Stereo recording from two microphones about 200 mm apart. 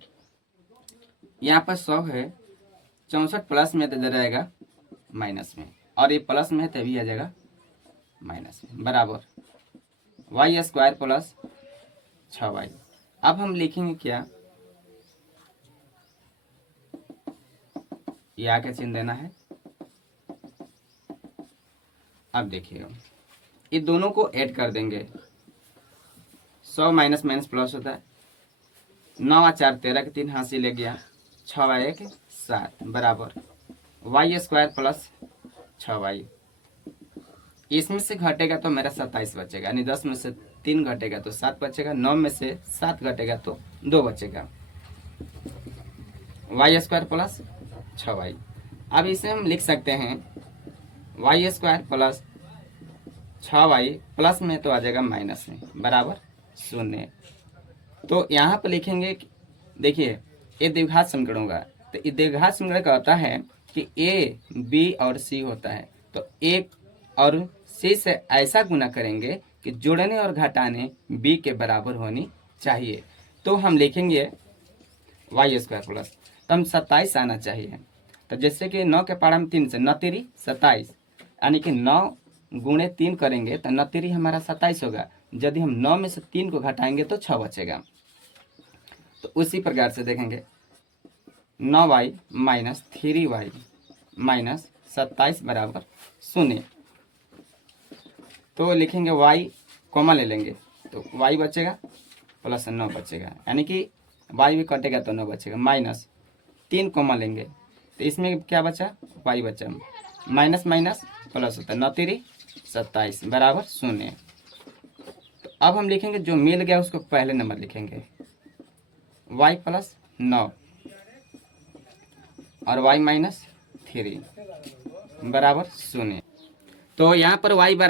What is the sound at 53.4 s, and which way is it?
Speech, 50° right (ahead or behind).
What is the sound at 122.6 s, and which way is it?
Speech, 50° right (ahead or behind).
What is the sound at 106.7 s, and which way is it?
Speech, 45° right (ahead or behind).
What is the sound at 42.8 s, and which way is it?
Speech, 50° right (ahead or behind).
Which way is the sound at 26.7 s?
45° right (ahead or behind).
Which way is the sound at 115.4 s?
55° right (ahead or behind).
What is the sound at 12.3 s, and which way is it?
Speech, 45° right (ahead or behind).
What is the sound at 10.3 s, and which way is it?
Speech, 45° right (ahead or behind).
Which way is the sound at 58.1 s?
50° right (ahead or behind).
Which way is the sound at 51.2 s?
50° right (ahead or behind).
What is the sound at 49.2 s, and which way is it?
Speech, 50° right (ahead or behind).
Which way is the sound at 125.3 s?
45° right (ahead or behind).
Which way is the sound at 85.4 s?
45° right (ahead or behind).